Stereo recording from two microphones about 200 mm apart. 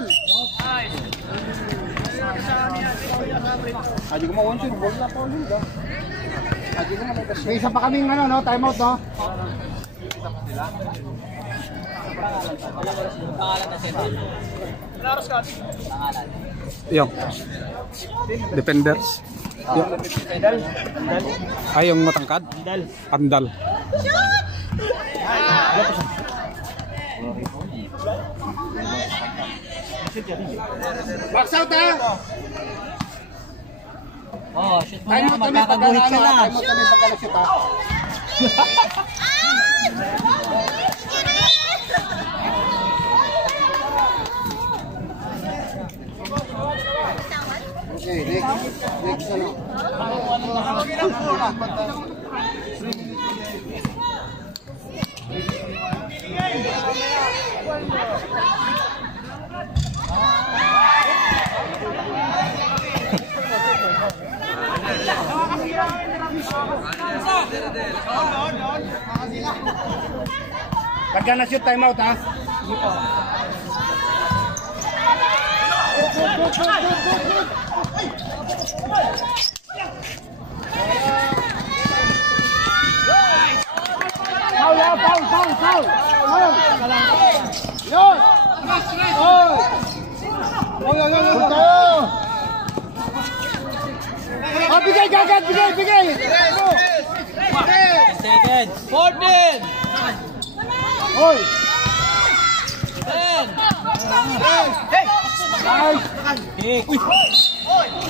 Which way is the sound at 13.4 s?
25° right (ahead or behind).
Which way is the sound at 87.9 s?
30° left (ahead or behind).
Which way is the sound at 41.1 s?
60° right (ahead or behind).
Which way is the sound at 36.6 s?
60° right (ahead or behind).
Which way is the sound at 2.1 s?
55° left (ahead or behind).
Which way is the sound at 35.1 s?
45° left (ahead or behind).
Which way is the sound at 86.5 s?
50° left (ahead or behind).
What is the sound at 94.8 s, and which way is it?
Speech, 45° left (ahead or behind).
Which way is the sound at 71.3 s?
45° left (ahead or behind).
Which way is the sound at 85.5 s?
50° left (ahead or behind).